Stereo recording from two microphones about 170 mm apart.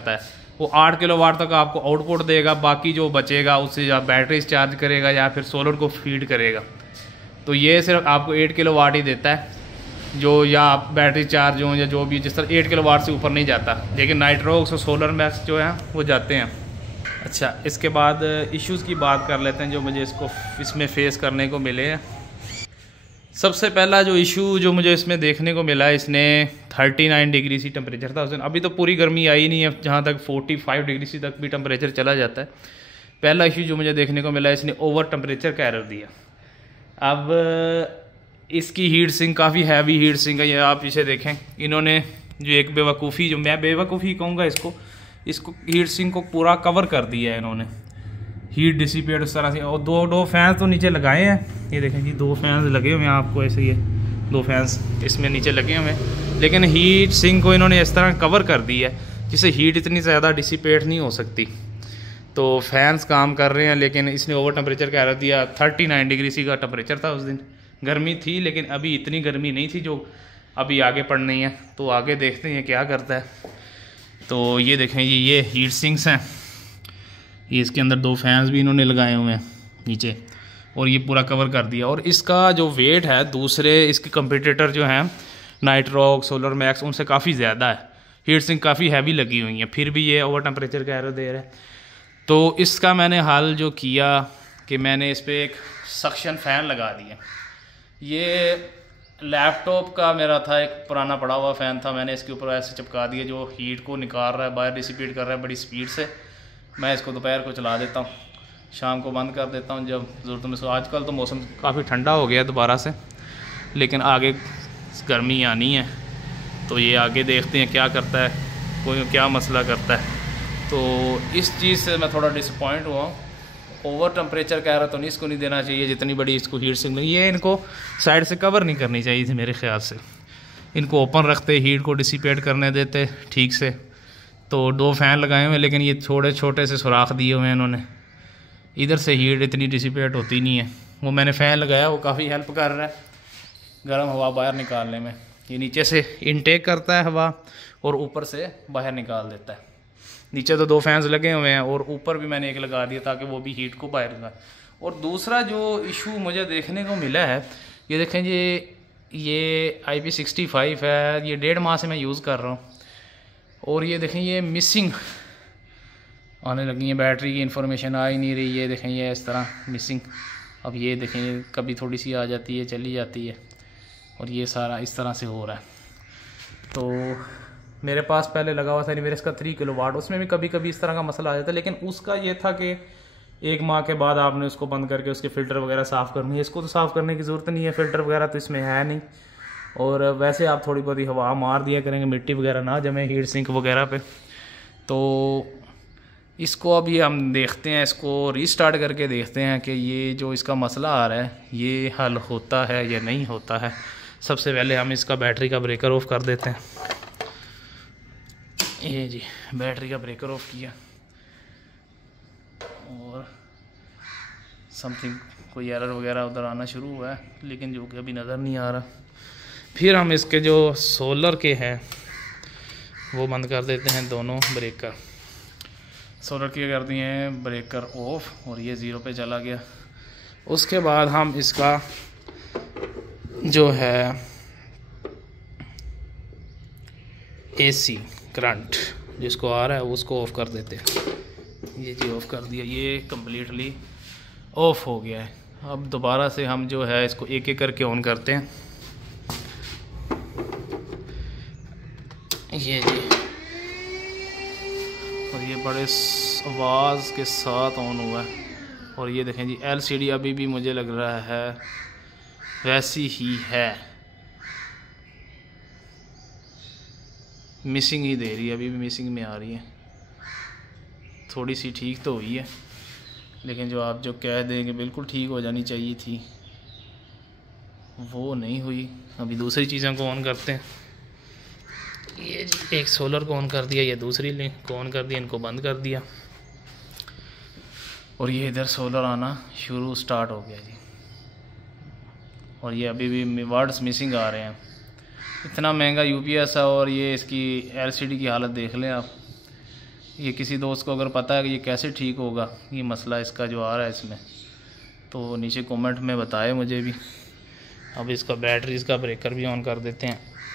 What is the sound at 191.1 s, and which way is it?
Speech, 15° right (ahead or behind).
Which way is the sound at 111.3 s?
20° left (ahead or behind).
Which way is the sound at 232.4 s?
15° left (ahead or behind).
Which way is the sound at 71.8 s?
10° right (ahead or behind).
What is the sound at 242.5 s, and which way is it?
A man's voice, centre (ahead or behind).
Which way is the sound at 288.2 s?
5° left (ahead or behind).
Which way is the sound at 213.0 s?
5° right (ahead or behind).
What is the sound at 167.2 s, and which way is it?
Speech, 5° left (ahead or behind).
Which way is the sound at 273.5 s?
25° left (ahead or behind).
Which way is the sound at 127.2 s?
15° left (ahead or behind).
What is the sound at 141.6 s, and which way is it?
A man's voice, 30° left (ahead or behind).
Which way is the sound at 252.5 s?
10° left (ahead or behind).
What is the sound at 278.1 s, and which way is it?
A man's voice, 30° left (ahead or behind).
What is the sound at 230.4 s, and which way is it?
Speech, 25° left (ahead or behind).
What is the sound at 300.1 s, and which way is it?
A man's voice, 5° left (ahead or behind).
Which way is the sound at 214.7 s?
Centre (ahead or behind).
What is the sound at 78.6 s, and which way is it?
A man's voice, 25° right (ahead or behind).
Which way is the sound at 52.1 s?
20° left (ahead or behind).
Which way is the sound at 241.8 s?
15° left (ahead or behind).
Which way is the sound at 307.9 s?
Centre (ahead or behind).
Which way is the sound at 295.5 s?
5° left (ahead or behind).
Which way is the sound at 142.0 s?
20° left (ahead or behind).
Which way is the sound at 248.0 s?
25° left (ahead or behind).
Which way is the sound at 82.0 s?
30° left (ahead or behind).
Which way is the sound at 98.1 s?
Centre (ahead or behind).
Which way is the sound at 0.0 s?
5° right (ahead or behind).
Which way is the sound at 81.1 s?
5° right (ahead or behind).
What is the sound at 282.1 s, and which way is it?
Speech, 5° left (ahead or behind).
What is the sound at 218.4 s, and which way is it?
Speech, 20° left (ahead or behind).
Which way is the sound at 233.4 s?
15° left (ahead or behind).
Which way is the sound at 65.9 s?
5° right (ahead or behind).